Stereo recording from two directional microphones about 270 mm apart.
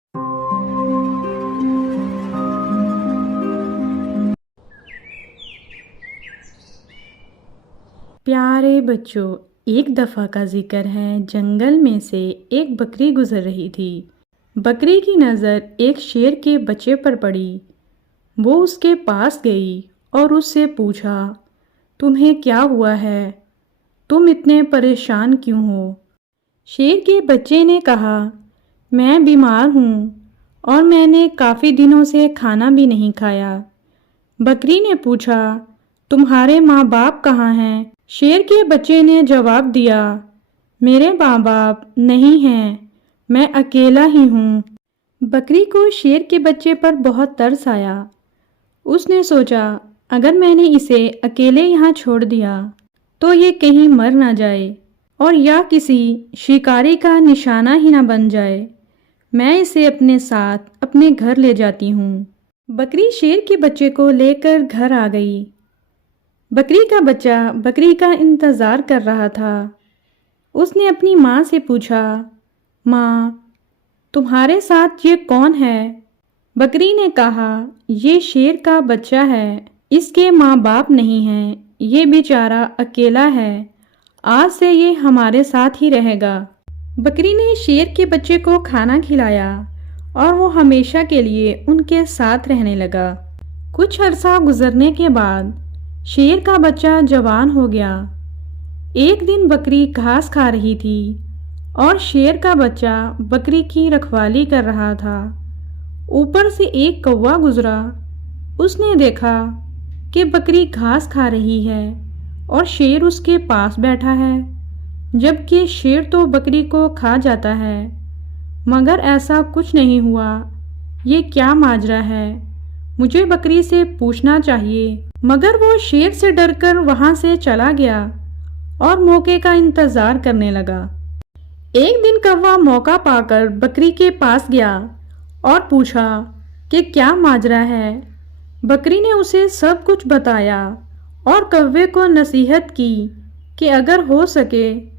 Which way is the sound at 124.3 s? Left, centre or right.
Right.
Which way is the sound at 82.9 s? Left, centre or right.
Right.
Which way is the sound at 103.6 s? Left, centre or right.
Right.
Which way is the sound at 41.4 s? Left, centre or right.
Right.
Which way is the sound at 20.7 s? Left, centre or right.
Right.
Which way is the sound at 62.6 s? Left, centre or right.
Right.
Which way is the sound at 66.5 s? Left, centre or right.
Right.